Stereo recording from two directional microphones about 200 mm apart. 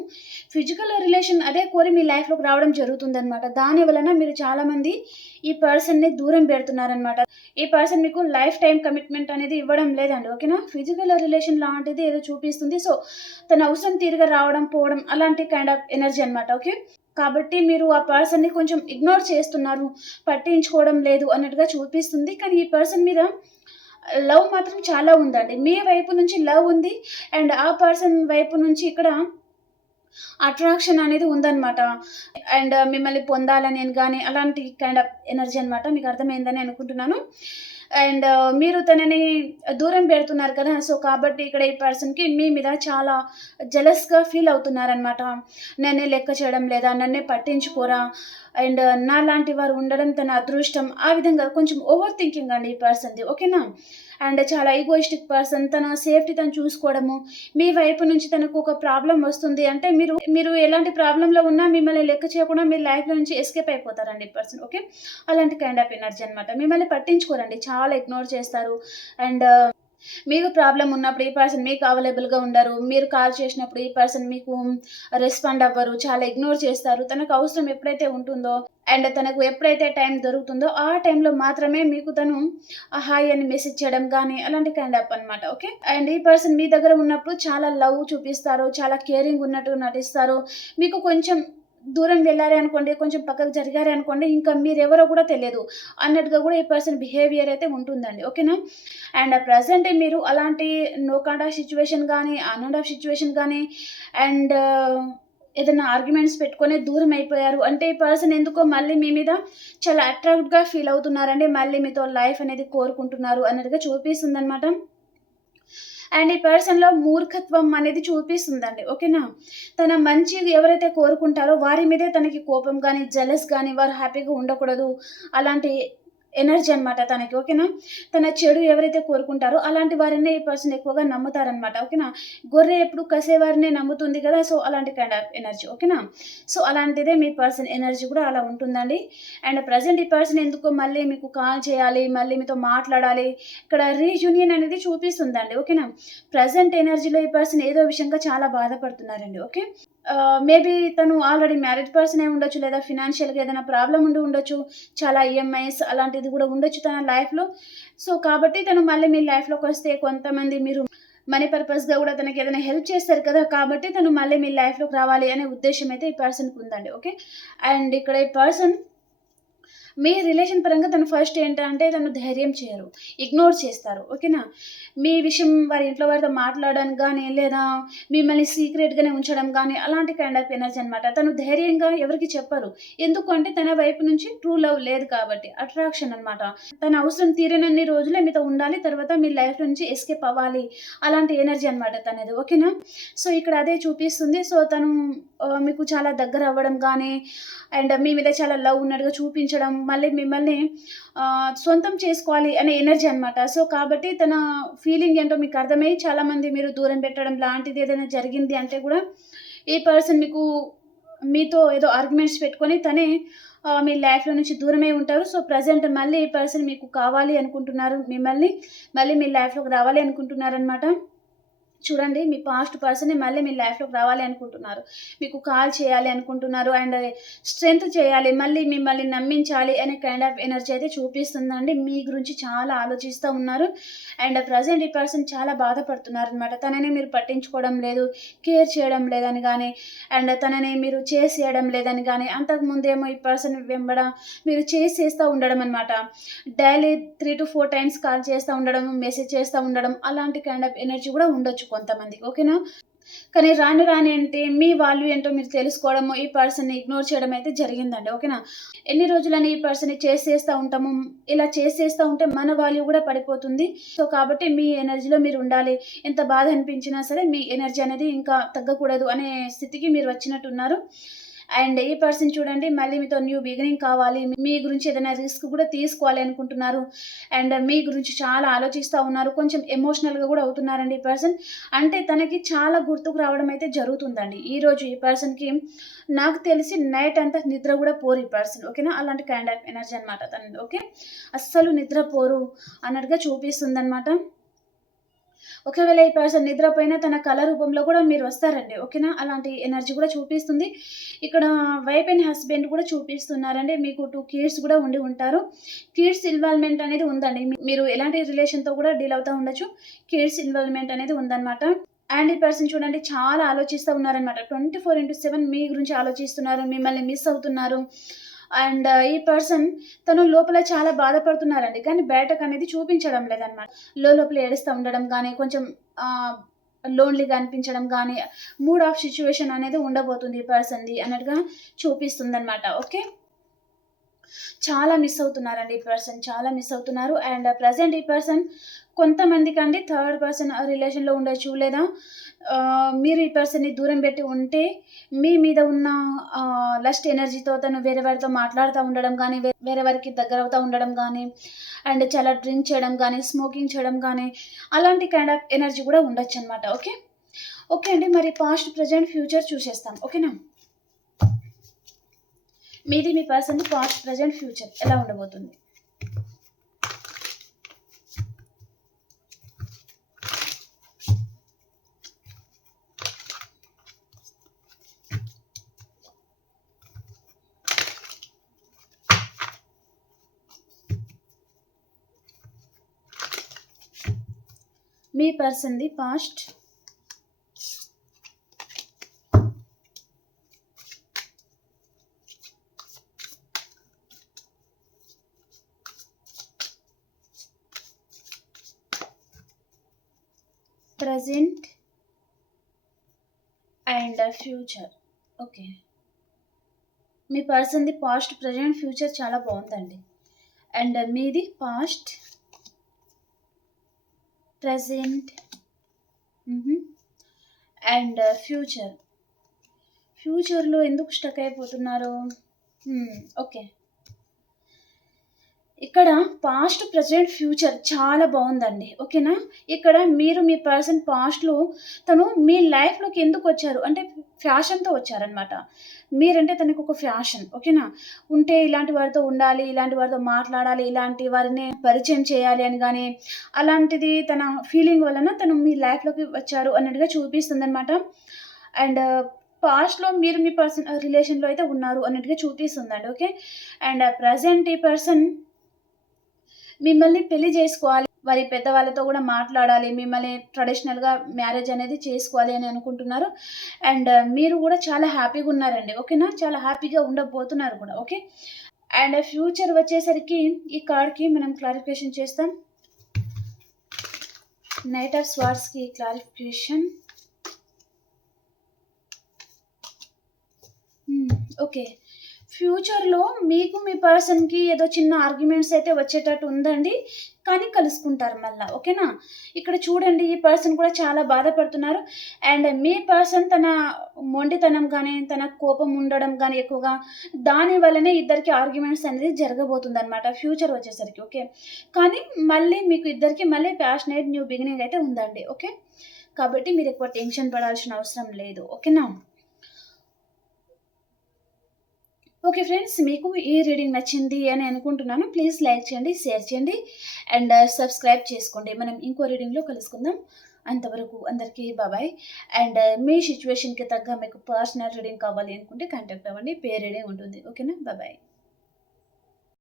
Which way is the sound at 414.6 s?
15° right (ahead or behind).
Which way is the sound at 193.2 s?
15° right (ahead or behind).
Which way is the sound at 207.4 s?
20° right (ahead or behind).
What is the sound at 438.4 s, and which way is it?
A woman's voice, 15° right (ahead or behind).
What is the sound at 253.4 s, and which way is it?
A woman's voice, 20° right (ahead or behind).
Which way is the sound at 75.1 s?
20° right (ahead or behind).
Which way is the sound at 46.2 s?
20° right (ahead or behind).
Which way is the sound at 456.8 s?
15° right (ahead or behind).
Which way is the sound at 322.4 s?
20° right (ahead or behind).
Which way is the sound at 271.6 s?
20° right (ahead or behind).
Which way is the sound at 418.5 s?
10° right (ahead or behind).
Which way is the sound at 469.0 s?
20° right (ahead or behind).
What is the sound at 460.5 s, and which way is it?
A woman's voice, 15° right (ahead or behind).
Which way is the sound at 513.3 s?
15° right (ahead or behind).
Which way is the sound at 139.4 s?
15° right (ahead or behind).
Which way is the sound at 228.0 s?
15° right (ahead or behind).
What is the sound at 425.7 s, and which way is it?
A woman's voice, 20° right (ahead or behind).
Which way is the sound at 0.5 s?
20° right (ahead or behind).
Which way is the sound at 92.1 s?
20° right (ahead or behind).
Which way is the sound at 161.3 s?
15° right (ahead or behind).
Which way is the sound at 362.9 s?
15° right (ahead or behind).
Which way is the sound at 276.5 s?
15° right (ahead or behind).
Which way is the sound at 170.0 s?
15° right (ahead or behind).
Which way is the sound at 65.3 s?
20° right (ahead or behind).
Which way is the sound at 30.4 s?
20° right (ahead or behind).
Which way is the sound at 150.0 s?
15° right (ahead or behind).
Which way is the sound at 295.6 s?
20° right (ahead or behind).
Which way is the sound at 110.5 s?
20° right (ahead or behind).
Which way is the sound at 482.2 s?
15° right (ahead or behind).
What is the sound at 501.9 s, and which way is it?
A woman's voice, 25° right (ahead or behind).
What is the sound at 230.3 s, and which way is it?
A woman's voice, 20° right (ahead or behind).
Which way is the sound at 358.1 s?
20° right (ahead or behind).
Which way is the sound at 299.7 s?
20° right (ahead or behind).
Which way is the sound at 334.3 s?
15° right (ahead or behind).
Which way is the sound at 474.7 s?
15° right (ahead or behind).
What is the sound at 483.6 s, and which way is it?
A woman's voice, 15° right (ahead or behind).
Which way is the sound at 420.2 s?
15° right (ahead or behind).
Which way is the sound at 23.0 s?
20° right (ahead or behind).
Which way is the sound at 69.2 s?
20° right (ahead or behind).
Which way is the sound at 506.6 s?
20° right (ahead or behind).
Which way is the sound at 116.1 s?
15° right (ahead or behind).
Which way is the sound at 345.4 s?
15° right (ahead or behind).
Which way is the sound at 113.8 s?
20° right (ahead or behind).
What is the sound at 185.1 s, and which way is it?
A woman's voice, 20° right (ahead or behind).